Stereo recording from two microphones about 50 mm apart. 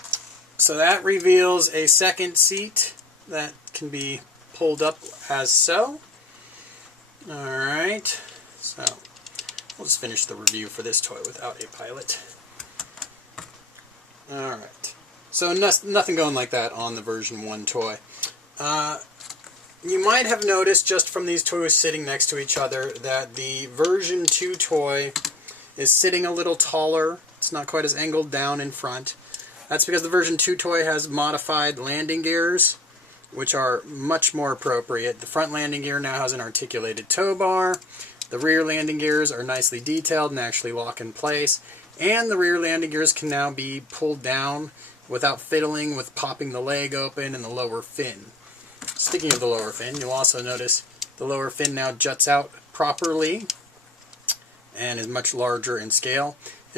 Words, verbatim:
So that reveals a second seat that can be pulled up as so. Alright, so we'll just finish the review for this toy without a pilot. Alright, so no, nothing going like that on the version one toy. Uh, you might have noticed just from these toys sitting next to each other that the version two toy is sitting a little taller. It's not quite as angled down in front. That's because the version two toy has modified landing gears, which are much more appropriate. The front landing gear now has an articulated tow bar. The rear landing gears are nicely detailed and actually lock in place. And the rear landing gears can now be pulled down without fiddling with popping the leg open and the lower fin. Speaking of the lower fin, you'll also notice the lower fin now juts out properly and is much larger in scale.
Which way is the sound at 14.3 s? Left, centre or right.
Right.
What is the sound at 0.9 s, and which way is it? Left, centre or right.
Speech, right.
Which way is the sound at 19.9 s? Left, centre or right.
Right.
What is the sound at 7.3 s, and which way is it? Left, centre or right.
Speech, right.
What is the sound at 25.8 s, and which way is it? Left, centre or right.
Speech, right.